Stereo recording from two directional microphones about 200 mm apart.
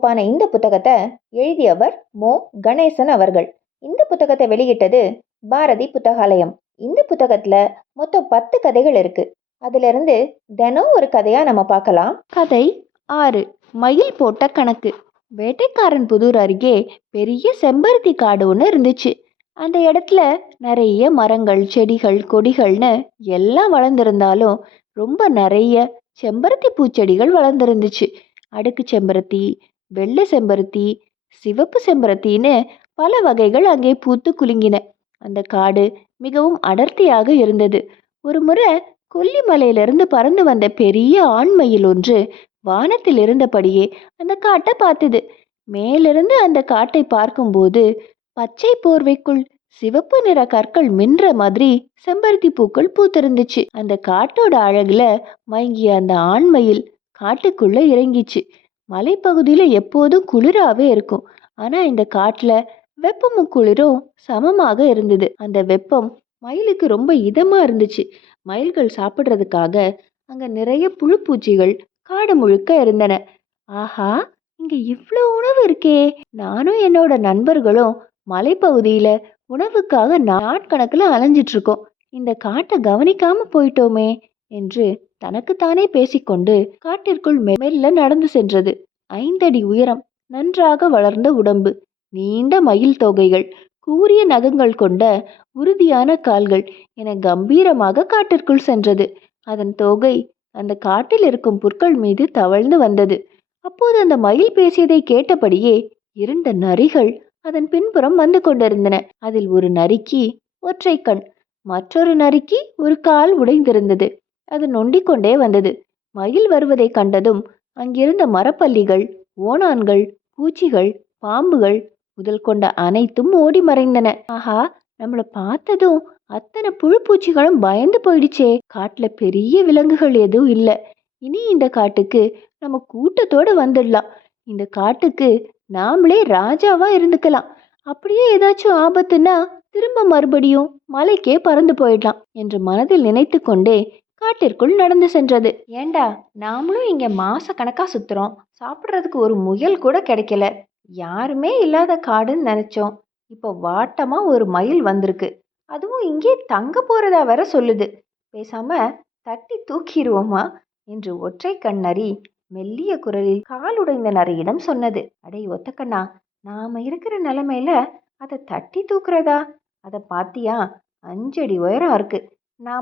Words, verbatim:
பான இந்த புத்தகத்தை எழுதியவர் மோ கணேசன் அவர்கள். இந்த புத்தகத்தை வெளியிட்டது பாரதி புத்தகாலயம். இந்த புத்தகத்துல மொத்தம் பத்து கதைகள் இருக்கு. அதுல இருந்து தினம் ஒரு கதையா நம்ம பார்க்கலாம். கதை ஆறு, மயில் போட்ட கணக்கு. வேட்டைக்காரன் புதூர் அருகே பெரிய செம்பருத்தி காடு ஒன்று இருந்துச்சு. அந்த இடத்துல நிறைய மரங்கள், செடிகள், கொடிகள்னு எல்லாம் வளர்ந்துருந்தாலும் ரொம்ப நிறைய செம்பருத்தி பூச்செடிகள் வளர்ந்துருந்துச்சு. அடுக்கு செம்பருத்தி, வெள்ளை செம்பருத்தி, சிவப்பு செம்பருத்தின்னு பல வகைகள் அங்கே பூத்து குலுங்கின. அந்த காடு மிகவும் அடர்த்தியாக இருந்தது. ஒரு முறை கொல்லிமலையிலிருந்து பறந்து வந்த பெரிய ஆண்மயில் ஒன்று வானத்தில் இருந்தபடியே அந்த காட்டை பார்த்தது. மேலிருந்து அந்த காட்டை பார்க்கும்போது பச்சை போர்வைக்குள் சிவப்பு நிற கற்கள் மின்ற மாதிரி செம்பருத்தி பூக்கள் பூத்திருந்துச்சு. அந்த காட்டோட அழகுல மயங்கிய அந்த ஆண்மயில் காட்டுக்குள்ள இறங்கிச்சு. மலைப்பகுதியில எப்போதும் குளிராவே இருக்கும். ஆனா இந்த காட்டுல வெப்பமும் குளிரும் சமமாக இருந்தது. அந்த வெப்பம் மயிலுக்கு ரொம்ப இதமா இருந்துச்சு. மயில்கள் சாப்பிட்றதுக்காக அங்க நிறைய புழுப்பூச்சிகள் காடு முழுக்க இருந்தன. ஆஹா, இங்க இவ்வளோ உணவு இருக்கே! நானும் என்னோட நண்பர்களும் மலைப்பகுதியில உணவுக்காக நாட்கணக்கில் அலைஞ்சிட்டு இருக்கோம். இந்த காட்டை கவனிக்காம போயிட்டோமே என்று தனக்குத்தானே பேசிக்கொண்டு காட்டிற்குள் மெல்ல நடந்து சென்றது. ஐந்தடி உயரம், நன்றாக வளர்ந்த உடம்பு, நீண்ட மயில் தோகைகள், கூரிய நகங்கள் கொண்ட உறுதியான கால்கள் என கம்பீரமாக காட்டிற்குள் சென்றது. அதன் தோகை அந்த காட்டில் இருக்கும் புற்கள் மீது தவழ்ந்து வந்தது. அப்போது அந்த மயில் பேசியதை கேட்டபடியே இரண்டு நரிகள் அதன் பின்புறம் வந்து கொண்டிருந்தன. அதில் ஒரு நரிக்கு ஒற்றை கண், மற்றொரு நரிக்கு ஒரு கால் உடைந்திருந்தது. அது நொண்டிக் கொண்டே வந்தது. மயில் வருவதை கண்டதும் அங்கிருந்த மரப்பள்ளிகள், ஓணான்கள், பூச்சிகள், பாம்புகள் முதல் கொண்ட அனைத்தும் ஓடி மறைந்தன. ஆஹா, நம்மளை பார்த்ததும் அத்தனை புழு பூச்சிகளும் பயந்து போயிடுச்சே. காட்டுல பெரிய விலங்குகள் எதுவும் இல்லை. இனி இந்த காட்டுக்கு நம்ம கூட்டத்தோட வந்துடலாம். இந்த காட்டுக்கு நாமளே ராஜாவா இருந்துக்கலாம். அப்படியே ஏதாச்சும் ஆபத்துன்னா திரும்ப மறுபடியும் மலைக்கே பறந்து போயிடலாம் என்று மனதில் நினைத்து கொண்டே காட்டிற்குள் நடந்து சென்றது. ஏண்டா, நாமளும் இங்க மாச கணக்கா சுத்துறோம், சாப்பிட்றதுக்கு ஒரு முயல் கூட கிடைக்கல. யாருமே இல்லாத காடுன்னு நினைச்சோம். இப்போ வாட்டமா ஒரு மயில் வந்திருக்கு. அதுவும் இங்கே தங்க போறதா வேற சொல்லுது. பேசாம தட்டி தூக்கிடுவோமா என்று ஒற்றை கண்ணரி மெல்லிய குரலில் காலுடைந்த நரியிடம் சொன்னது. அடே ஒத்தக்கண்ணா, நாம இருக்கிற நிலைமையில அதை தட்டி தூக்குறதா? அதை பாத்தியா? அஞ்சடி உயரம் இருக்கு. நாம்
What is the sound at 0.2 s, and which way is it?
A woman's voice, 30° left (ahead or behind).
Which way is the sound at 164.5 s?
Centre (ahead or behind).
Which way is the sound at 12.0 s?
25° left (ahead or behind).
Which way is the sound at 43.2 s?
30° left (ahead or behind).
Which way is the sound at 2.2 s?
5° left (ahead or behind).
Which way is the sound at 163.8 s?
25° left (ahead or behind).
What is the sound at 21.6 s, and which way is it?
A woman's voice, 25° left (ahead or behind).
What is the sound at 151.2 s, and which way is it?
A woman's voice, centre (ahead or behind).